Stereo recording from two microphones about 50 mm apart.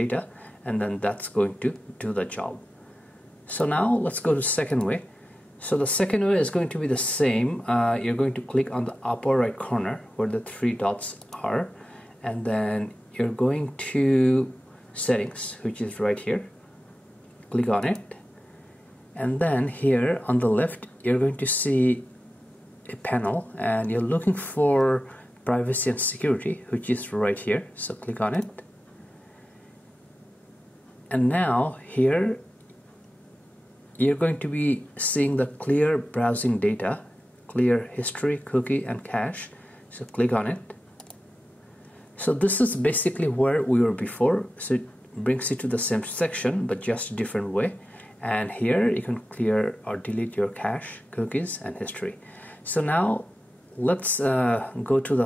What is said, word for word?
data, and then that's going to do the job. So now let's go to second way. So the second way is going to be the same. Uh, you're going to click on the upper right corner where the three dots are, and then you're going to settings, which is right here. Click on it, and then here on the left you're going to see a panel, and you're looking for privacy and security, which is right here. So click on it, and now here you're going to be seeing the clear browsing data, clear history, cookie, and cache. So click on it. So this is basically where we were before. So it brings you to the same section, but just a different way. And here you can clear or delete your cache, cookies, and history. So now let's uh, go to the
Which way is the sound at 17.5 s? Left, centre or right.
Left.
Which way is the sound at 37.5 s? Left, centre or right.
Left.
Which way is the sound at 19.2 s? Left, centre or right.
Left.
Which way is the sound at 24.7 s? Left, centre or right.
Centre.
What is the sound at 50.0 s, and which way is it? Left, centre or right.
Speech, left.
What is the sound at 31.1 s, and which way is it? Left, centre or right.
Speech, left.